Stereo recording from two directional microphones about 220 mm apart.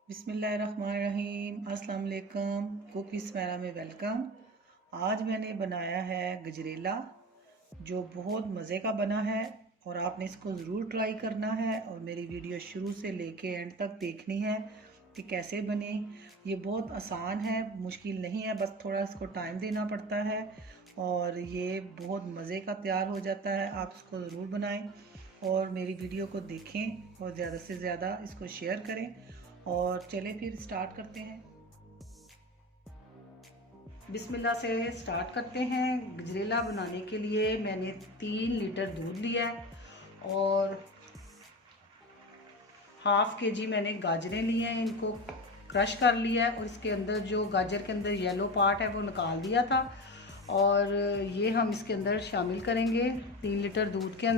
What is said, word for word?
बिस्मिल्लाहिर्रहमानिर्रहीम, अस्सलाम वालेकुम। कुकिंग स्मैरा में वेलकम। आज मैंने बनाया है गजरेला, जो बहुत मज़े का बना है और आपने इसको ज़रूर ट्राई करना है और मेरी वीडियो शुरू से लेके एंड तक देखनी है कि कैसे बने। ये बहुत आसान है, मुश्किल नहीं है, बस थोड़ा इसको टाइम देना पड़ता है और ये बहुत मज़े का तैयार हो जाता है। आप इसको ज़रूर बनाएं और मेरी वीडियो को देखें और ज़्यादा से ज़्यादा इसको शेयर करें। और चले फिर स्टार्ट करते हैं। बिस्मिल्लाह से स्टार्ट करते हैं। गजरेला बनाने के लिए मैंने तीन लीटर दूध लिया है और हाफ के जी मैंने गाजरें लिए हैं, इनको क्रश कर लिया है और इसके अंदर जो गाजर के अंदर येलो पार्ट है वो निकाल दिया था और ये हम इसके अंदर शामिल करेंगे तीन लीटर दूध के अंदर।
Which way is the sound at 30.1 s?
45° right (ahead or behind).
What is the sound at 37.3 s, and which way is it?
Speech, 50° left (ahead or behind).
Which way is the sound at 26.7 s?
45° right (ahead or behind).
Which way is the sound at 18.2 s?
50° right (ahead or behind).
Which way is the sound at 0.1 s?
45° right (ahead or behind).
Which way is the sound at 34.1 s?
50° left (ahead or behind).